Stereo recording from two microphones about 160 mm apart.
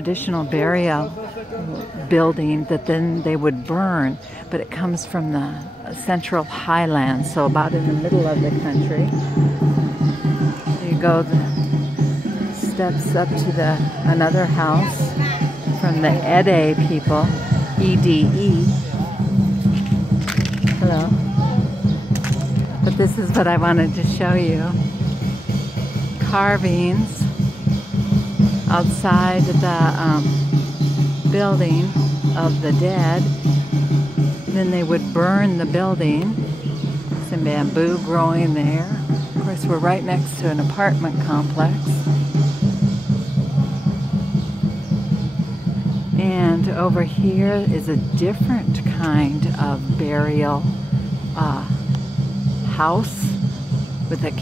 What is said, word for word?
Traditional burial building that then they would burn, but it comes from the central highlands, so about in the middle of the country. There you go, the steps up to the another house from the Ede people, E D E. Hello. But this is what I wanted to show you. Carvings outside the um, building of the dead. Then they would burn the building. Some bamboo growing there. Of course, we're right next to an apartment complex. And over here is a different kind of burial uh, house with a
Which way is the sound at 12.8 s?
25° left (ahead or behind).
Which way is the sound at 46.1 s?
5° left (ahead or behind).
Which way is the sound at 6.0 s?
5° left (ahead or behind).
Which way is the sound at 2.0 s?
5° left (ahead or behind).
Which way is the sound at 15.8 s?
10° left (ahead or behind).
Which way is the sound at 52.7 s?
5° left (ahead or behind).